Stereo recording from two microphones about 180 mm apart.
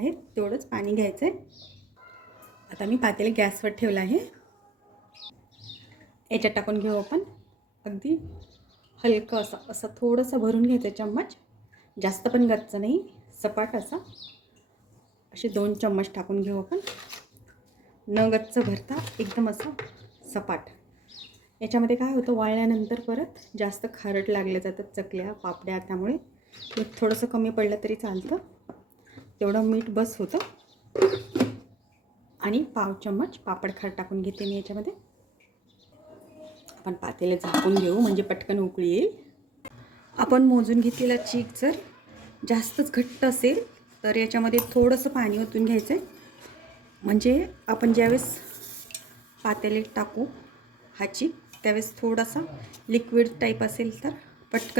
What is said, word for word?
आहे तेवढंच पाणी घ्यायचं आहे. आता मी पातेलं गॅसवर ठेवलं आहे. याच्यात टाकून घेऊ आपण. अगदी हलकं असं असं थोडंसं भरून घ्यायचं चम्मच, जास्त पण गच्च नाही, सपाट असा. असे दोन चम्मच टाकून घेऊ आपण, न गच्च भरता एकदम असं सपाट. याच्यामध्ये काय होतं, वाळल्यानंतर परत जास्त खारट लागल्या जातात चकल्या पापड्या, त्यामुळे थोडंसं कमी पडलं तरी चालतं. तेवढं मीठ बस होतं. आणि पाव चम्मच पापड खार टाकून घेते मी याच्यामध्ये. आपण पातेले झाकून घेऊ म्हणजे पटकन उकळी येईल. आपण मोजून घेतलेला चीक जर जास्तच घट्ट असेल तर याच्यामध्ये थोडंसं पाणी ओतून घ्यायचं आहे. म्हणजे आपण ज्यावेळेस पातेले टाकू हा चीक त्यावेळेस थोडासा लिक्विड टाईप असेल तर पटकन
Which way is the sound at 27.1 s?
40° right (ahead or behind).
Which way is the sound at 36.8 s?
35° right (ahead or behind).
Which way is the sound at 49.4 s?
55° right (ahead or behind).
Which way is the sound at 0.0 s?
50° right (ahead or behind).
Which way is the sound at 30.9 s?
25° right (ahead or behind).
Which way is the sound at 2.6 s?
40° right (ahead or behind).